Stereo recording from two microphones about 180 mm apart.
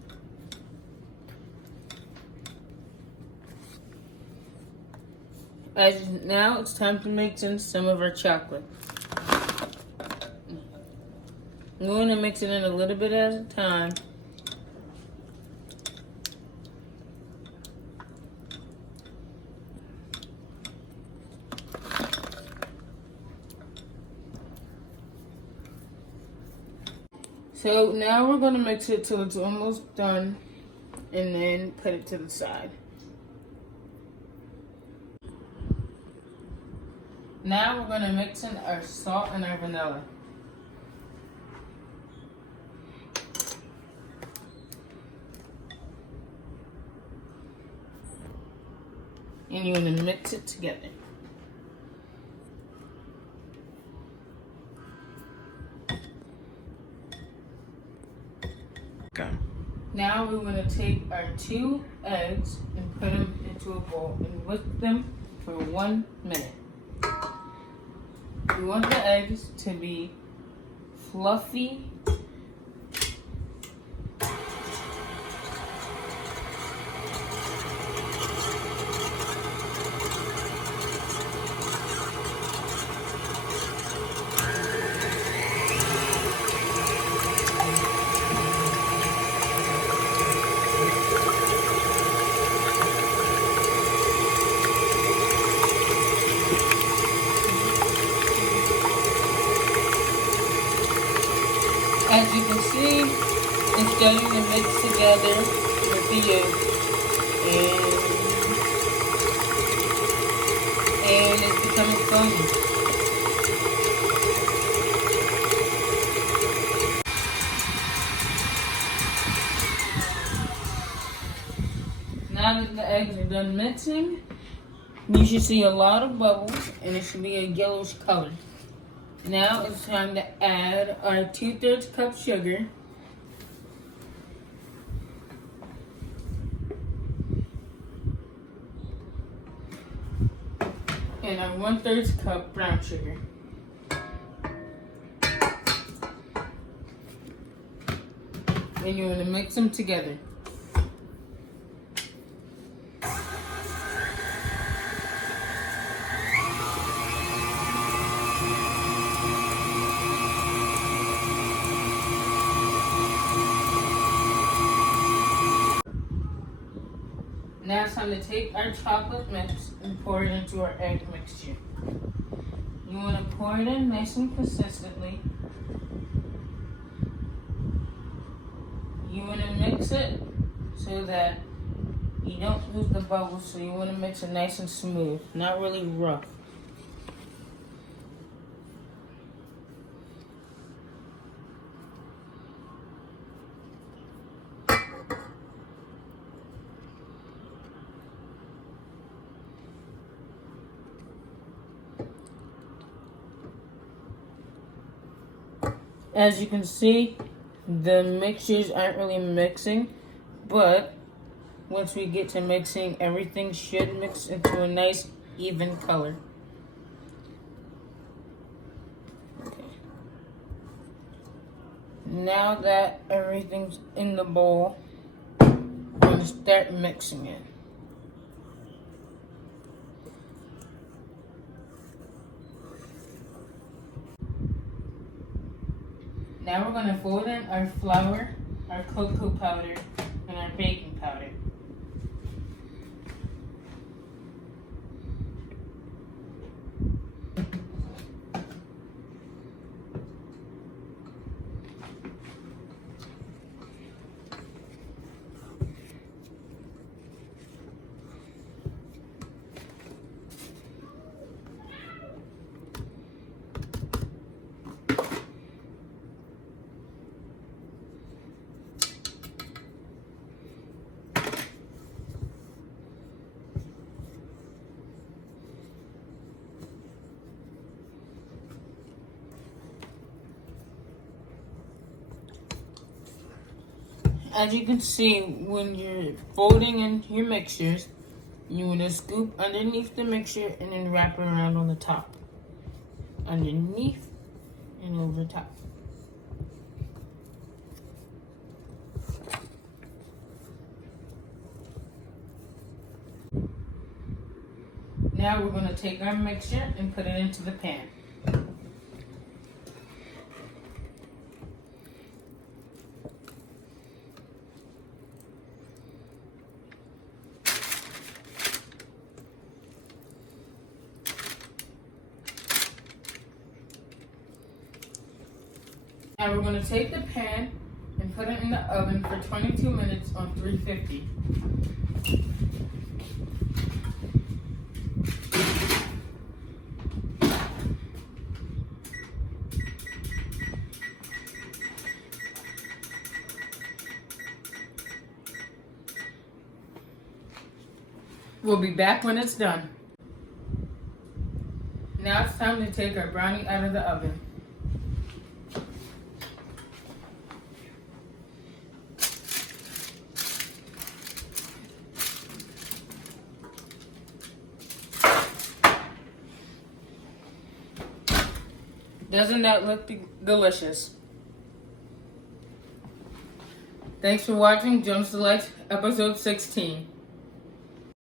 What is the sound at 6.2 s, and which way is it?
Speech, 35° right (ahead or behind).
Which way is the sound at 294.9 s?
35° right (ahead or behind).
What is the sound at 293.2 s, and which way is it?
Speech, 35° right (ahead or behind).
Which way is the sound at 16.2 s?
Centre (ahead or behind).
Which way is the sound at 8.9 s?
5° right (ahead or behind).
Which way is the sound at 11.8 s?
35° right (ahead or behind).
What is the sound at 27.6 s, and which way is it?
Speech, 45° right (ahead or behind).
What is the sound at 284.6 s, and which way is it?
Speech, 40° right (ahead or behind).